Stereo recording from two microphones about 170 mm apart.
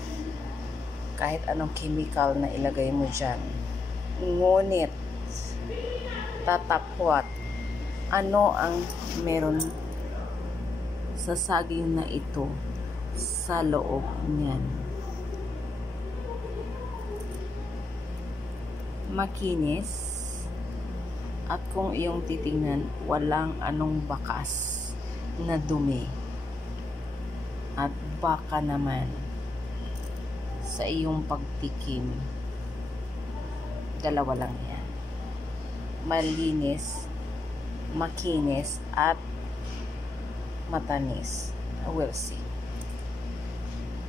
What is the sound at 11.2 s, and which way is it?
A woman's voice, 20° right (ahead or behind).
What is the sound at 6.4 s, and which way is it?
Speech, 15° right (ahead or behind).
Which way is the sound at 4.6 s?
20° right (ahead or behind).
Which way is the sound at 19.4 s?
10° left (ahead or behind).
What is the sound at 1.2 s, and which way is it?
Speech, 15° right (ahead or behind).